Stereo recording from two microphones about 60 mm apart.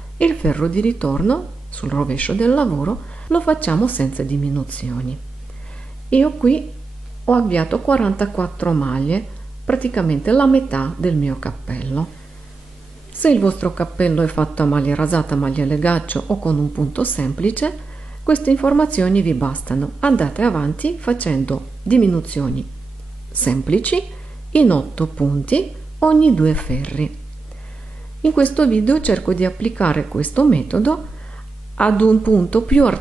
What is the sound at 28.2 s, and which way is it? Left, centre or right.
A woman's voice, centre.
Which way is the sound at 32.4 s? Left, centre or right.
Centre.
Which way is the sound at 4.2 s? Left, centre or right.
Centre.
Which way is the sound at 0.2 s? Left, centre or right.
Left.